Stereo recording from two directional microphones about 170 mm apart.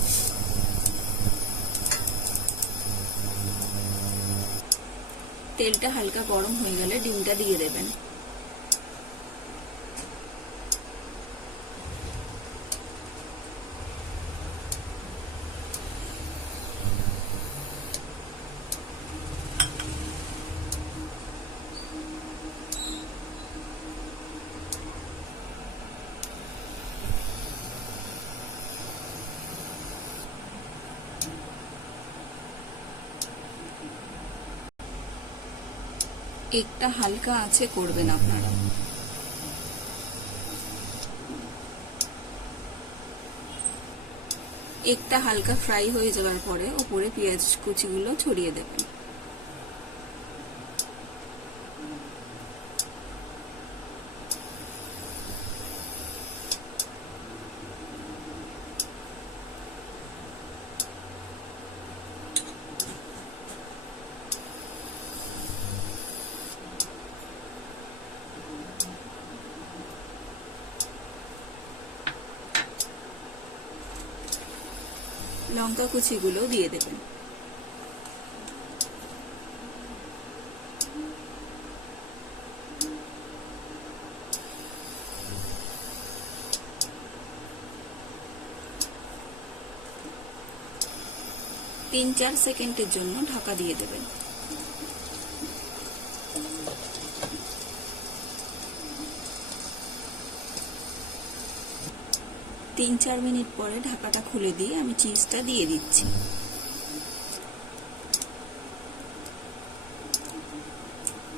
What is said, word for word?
তেলটা হালকা গরম হয়ে গেলে ডিমটা দিয়ে দেবেন। একটা হালকা আঁচে করবেন আপনারা। একটা হালকা ফ্রাই হয়ে যাওয়ার পরে উপরে পেঁয়াজ কুচিগুলো ছড়িয়ে দেবেন। লঙ্কা কুচিগুলো দিয়ে দেবেন। তিন চার সেকেন্ডের জন্য ঢাকা দিয়ে দেবেন। তিন চার মিনিট পরে ঢাকাটা খুলে দিয়ে আমি চিজটা দিয়ে দিচ্ছি।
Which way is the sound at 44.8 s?
55° right (ahead or behind).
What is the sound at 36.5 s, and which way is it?
A woman's voice, 50° right (ahead or behind).